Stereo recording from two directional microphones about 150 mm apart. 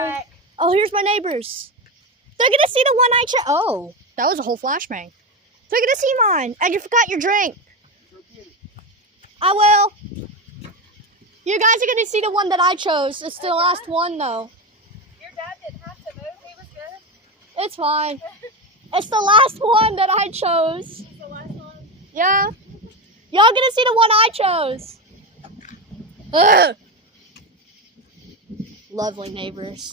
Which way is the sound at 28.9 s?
25° right (ahead or behind).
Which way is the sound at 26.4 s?
85° right.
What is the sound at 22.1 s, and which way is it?
Speech, 65° right (ahead or behind).